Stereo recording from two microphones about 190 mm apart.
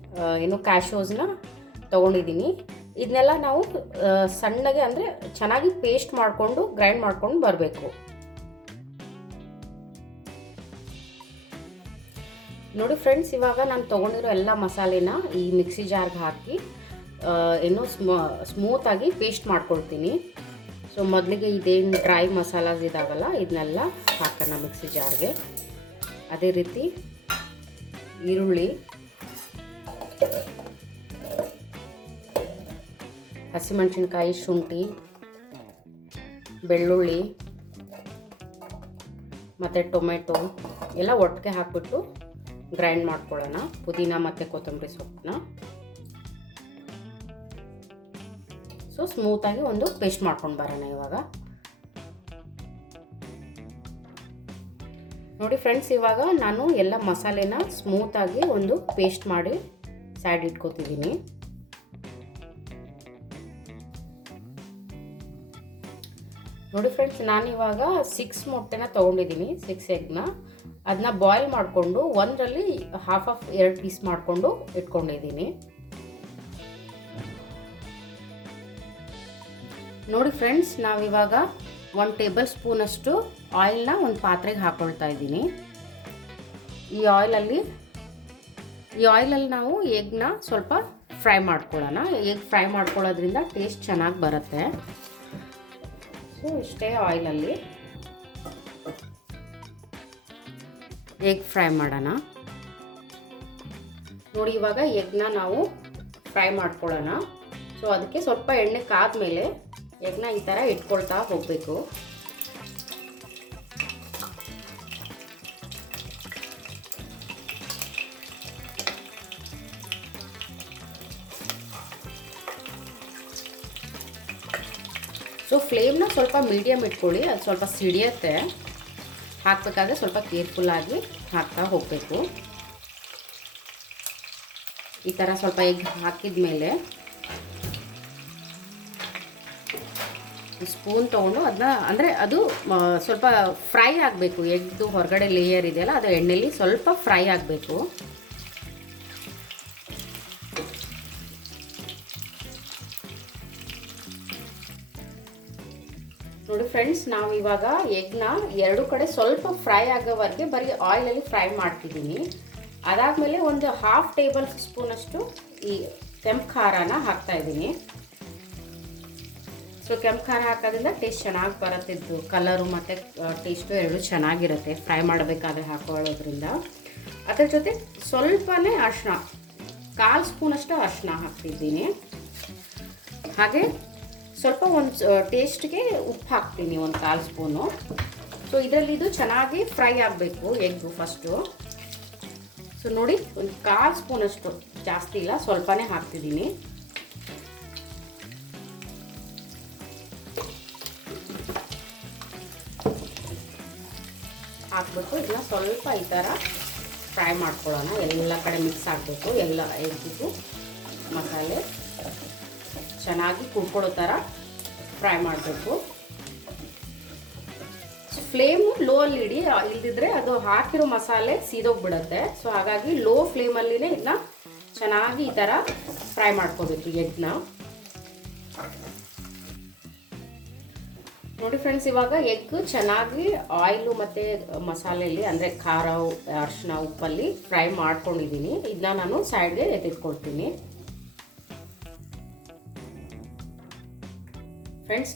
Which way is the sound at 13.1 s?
35° left (ahead or behind).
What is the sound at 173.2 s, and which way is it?
A woman's voice, 35° left (ahead or behind).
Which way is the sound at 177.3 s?
45° left (ahead or behind).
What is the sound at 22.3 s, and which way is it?
A woman's voice, 35° left (ahead or behind).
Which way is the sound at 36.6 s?
30° left (ahead or behind).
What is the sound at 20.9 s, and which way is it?
Speech, 35° left (ahead or behind).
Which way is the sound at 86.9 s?
15° left (ahead or behind).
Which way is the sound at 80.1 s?
40° left (ahead or behind).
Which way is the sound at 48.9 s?
35° left (ahead or behind).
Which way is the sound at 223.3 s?
25° left (ahead or behind).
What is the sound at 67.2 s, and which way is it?
A woman's voice, 30° left (ahead or behind).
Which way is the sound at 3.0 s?
30° left (ahead or behind).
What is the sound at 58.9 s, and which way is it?
A woman's voice, 40° left (ahead or behind).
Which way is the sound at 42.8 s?
35° left (ahead or behind).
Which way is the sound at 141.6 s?
60° left (ahead or behind).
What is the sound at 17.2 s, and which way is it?
Speech, 35° left (ahead or behind).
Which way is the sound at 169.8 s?
35° left (ahead or behind).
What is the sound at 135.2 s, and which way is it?
Speech, 50° left (ahead or behind).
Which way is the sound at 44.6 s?
35° left (ahead or behind).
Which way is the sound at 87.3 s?
30° left (ahead or behind).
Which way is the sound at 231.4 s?
35° left (ahead or behind).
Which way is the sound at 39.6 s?
30° left (ahead or behind).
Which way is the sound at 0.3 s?
30° left (ahead or behind).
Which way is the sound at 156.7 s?
30° left (ahead or behind).